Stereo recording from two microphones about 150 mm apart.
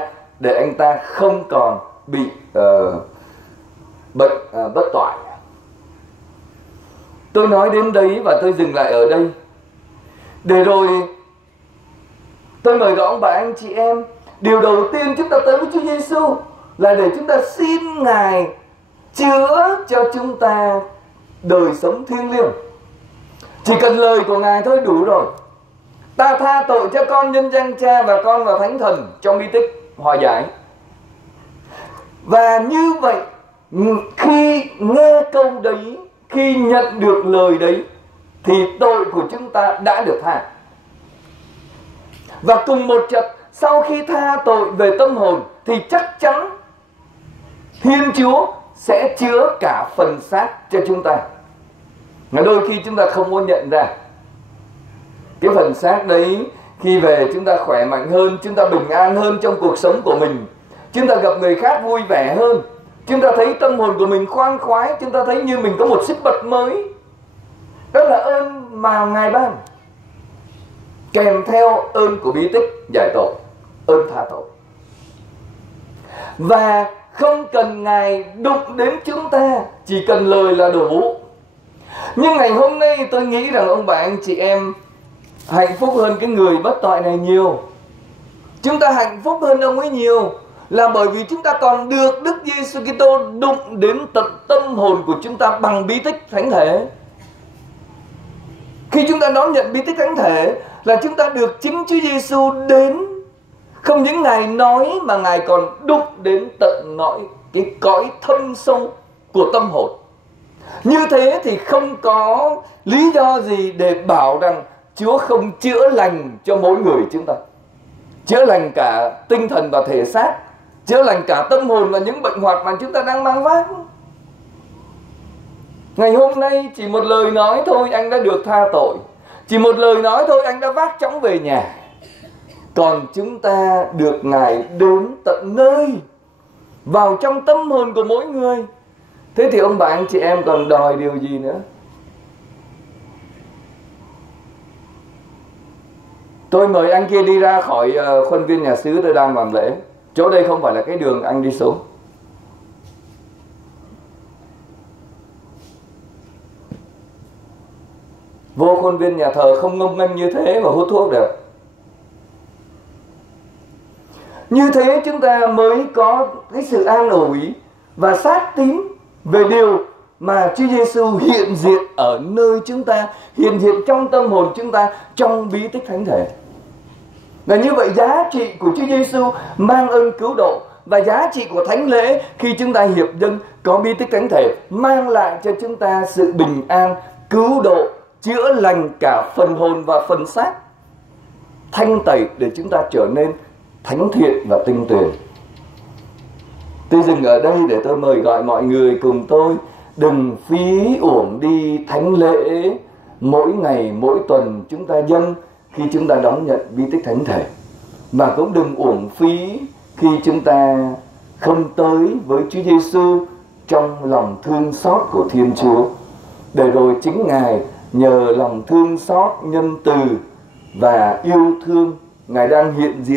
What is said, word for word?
để anh ta không còn bị uh, bệnh uh, bất toại. Tôi nói đến đấy và tôi dừng lại ở đây. Để rồi tôi mời gọi ông bà anh chị em, điều đầu tiên chúng ta tới với Chúa Giêsu là để chúng ta xin Ngài chữa cho chúng ta đời sống thiêng liêng. Chỉ cần lời của Ngài thôi đủ rồi. Ta tha tội cho con nhân danh Cha và Con và Thánh Thần trong nghi thức hòa giải. Và như vậy, khi nghe câu đấy, khi nhận được lời đấy, thì tội của chúng ta đã được tha. Và cùng một chập, sau khi tha tội về tâm hồn thì chắc chắn Thiên Chúa sẽ chữa cả phần xác cho chúng ta. Mà đôi khi chúng ta không muốn nhận ra cái phần xác đấy, khi về chúng ta khỏe mạnh hơn, chúng ta bình an hơn trong cuộc sống của mình, chúng ta gặp người khác vui vẻ hơn, chúng ta thấy tâm hồn của mình khoan khoái, chúng ta thấy như mình có một sức bật mới. Đó là ơn mà Ngài ban, kèm theo ơn của bí tích giải tội, ơn tha tội. Và không cần Ngài đụng đến chúng ta, chỉ cần lời là đủ. Nhưng ngày hôm nay tôi nghĩ rằng ông bà anh chị em hạnh phúc hơn cái người bất toại này nhiều. Chúng ta hạnh phúc hơn ông ấy nhiều là bởi vì chúng ta còn được Đức Giêsu Kitô đụng đến tận tâm hồn của chúng ta bằng bí tích thánh thể. Khi chúng ta đón nhận bí tích thánh thể là chúng ta được chính Chúa Giêsu đến, không những Ngài nói mà Ngài còn đụng đến tận nỗi cái cõi thâm sâu của tâm hồn. Như thế thì không có lý do gì để bảo rằng Chúa không chữa lành cho mỗi người chúng ta. Chữa lành cả tinh thần và thể xác, chữa lành cả tâm hồn và những bệnh hoạt mà chúng ta đang mang vác. Ngày hôm nay chỉ một lời nói thôi anh đã được tha tội. Chỉ một lời nói thôi anh đã vác chóng về nhà. Còn chúng ta được Ngài đến tận nơi, vào trong tâm hồn của mỗi người. Thế thì ông bà anh chị em còn đòi điều gì nữa? Tôi mời anh kia đi ra khỏi uh, khuôn viên nhà xứ tôi đang làm lễ. Chỗ đây không phải là cái đường anh đi xuống. Vô khuôn viên nhà thờ không ngông nghênh như thế mà hút thuốc được. Như thế chúng ta mới có cái sự an ủi và xác tín về điều mà Chúa Giêsu hiện diện ở nơi chúng ta, hiện diện trong tâm hồn chúng ta, trong bí tích thánh thể. Và như vậy giá trị của Chúa Giêsu mang ơn cứu độ và giá trị của thánh lễ khi chúng ta hiệp dâng có bí tích thánh thể mang lại cho chúng ta sự bình an, cứu độ, chữa lành cả phần hồn và phần xác, thanh tẩy để chúng ta trở nên thánh thiện và tinh tuyền. Tôi dừng ở đây để tôi mời gọi mọi người cùng tôi đừng phí uổng đi thánh lễ mỗi ngày, mỗi tuần chúng ta dâng khi chúng ta đón nhận bí tích thánh thể. Và cũng đừng uổng phí khi chúng ta không tới với Chúa Giêsu trong lòng thương xót của Thiên Chúa, để rồi chính Ngài nhờ lòng thương xót, nhân từ và yêu thương, Ngài đang hiện diện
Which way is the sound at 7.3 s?
15° right (ahead or behind).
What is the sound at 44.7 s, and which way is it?
Speech, 15° right (ahead or behind).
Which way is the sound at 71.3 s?
15° right (ahead or behind).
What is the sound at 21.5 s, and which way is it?
Speech, 15° right (ahead or behind).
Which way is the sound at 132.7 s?
15° right (ahead or behind).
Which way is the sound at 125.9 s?
15° right (ahead or behind).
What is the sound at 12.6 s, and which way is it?
A woman's voice, 20° right (ahead or behind).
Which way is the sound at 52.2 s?
20° right (ahead or behind).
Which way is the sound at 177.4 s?
20° right (ahead or behind).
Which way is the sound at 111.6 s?
15° right (ahead or behind).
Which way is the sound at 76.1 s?
15° right (ahead or behind).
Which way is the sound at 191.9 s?
15° right (ahead or behind).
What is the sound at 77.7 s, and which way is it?
Speech, 15° right (ahead or behind).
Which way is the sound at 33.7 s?
15° right (ahead or behind).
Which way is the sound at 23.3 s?
20° right (ahead or behind).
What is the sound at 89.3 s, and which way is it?
A man's voice, 15° right (ahead or behind).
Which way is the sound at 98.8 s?
15° right (ahead or behind).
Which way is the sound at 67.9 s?
15° right (ahead or behind).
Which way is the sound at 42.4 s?
20° right (ahead or behind).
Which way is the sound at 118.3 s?
15° right (ahead or behind).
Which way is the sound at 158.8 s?
10° right (ahead or behind).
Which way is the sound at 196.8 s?
20° right (ahead or behind).